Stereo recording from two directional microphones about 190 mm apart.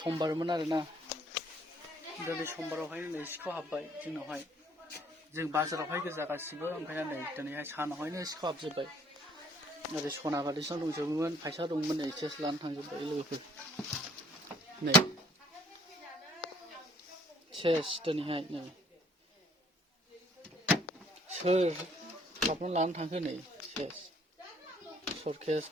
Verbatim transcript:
समबारमोन आरोना दिनै समबारावहाय नै सिखाव हाबबाय जोंनावहाय जों बाजारावहाय गोजा गासिबो ओमफ्राय नै दिनैहाय सानावहायनो सिखाव हाबजोब्बाय ओरै सना बायदिसिना दंजोबोमोन फैसा दंमोन नै सेस लानानै थांजोब्बाय लोगोफोर नै सेस दिनैहाय नै सोर हाबनानै लानानै थांखो नै सेस सर्ट केस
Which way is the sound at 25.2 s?
35° right (ahead or behind).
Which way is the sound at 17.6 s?
25° right (ahead or behind).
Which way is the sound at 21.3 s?
35° right (ahead or behind).